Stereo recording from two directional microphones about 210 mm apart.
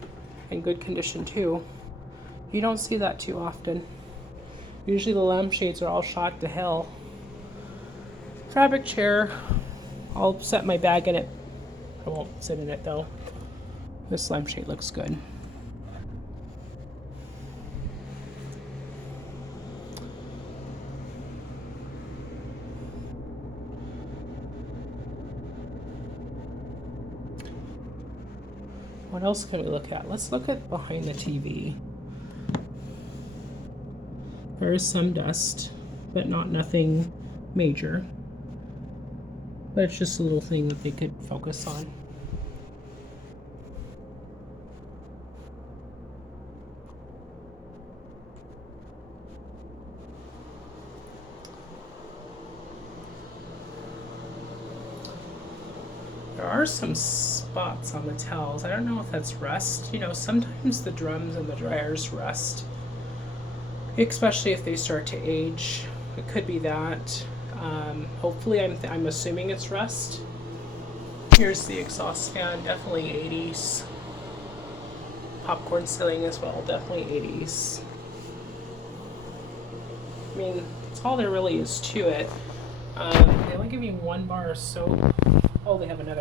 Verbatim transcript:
in good condition too. You don't see that too often. Usually the lampshades are all shot to hell. Fabric chair. I'll set my bag in it. I won't sit in it though. This lampshade looks good. What else can we look at? Let's look at behind the T V. There is some dust, but not nothing major. But it's just a little thing that they could focus on. There are some spots on the towels. I don't know if that's rust. You know, sometimes the drums and the dryers rust, especially if they start to age. It could be that. Um, hopefully, I'm, th I'm assuming it's rust. Here's the exhaust fan, definitely eighties. Popcorn ceiling as well, definitely eighties. I mean, that's all there really is to it. Um, they only give me one bar of soap. Oh, they have another.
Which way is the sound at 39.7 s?
15° right (ahead or behind).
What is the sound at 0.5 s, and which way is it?
Speech, 15° right (ahead or behind).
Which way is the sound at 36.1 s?
15° right (ahead or behind).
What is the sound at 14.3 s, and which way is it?
Speech, 15° right (ahead or behind).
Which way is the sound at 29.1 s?
15° right (ahead or behind).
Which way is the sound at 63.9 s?
5° left (ahead or behind).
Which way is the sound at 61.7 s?
Centre (ahead or behind).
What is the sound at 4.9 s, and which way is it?
Speech, 20° right (ahead or behind).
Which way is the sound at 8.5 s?
5° right (ahead or behind).